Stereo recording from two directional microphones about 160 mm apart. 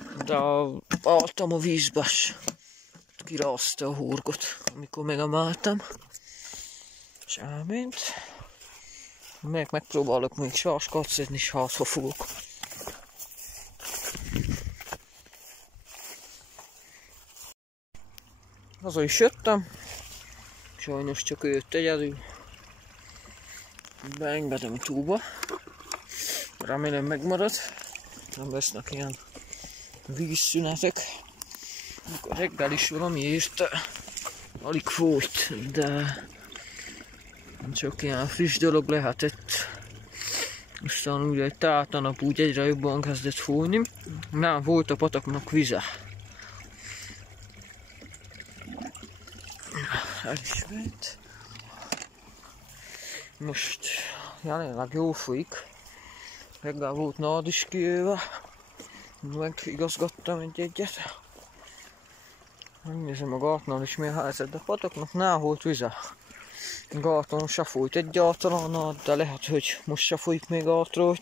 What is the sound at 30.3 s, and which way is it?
Speech, 50° right (ahead or behind).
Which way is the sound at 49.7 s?
5° right (ahead or behind).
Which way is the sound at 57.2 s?
10° right (ahead or behind).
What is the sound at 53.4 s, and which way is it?
Speech, 5° right (ahead or behind).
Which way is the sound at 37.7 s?
10° right (ahead or behind).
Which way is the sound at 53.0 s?
10° right (ahead or behind).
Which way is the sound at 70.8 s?
Centre (ahead or behind).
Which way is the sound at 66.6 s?
15° right (ahead or behind).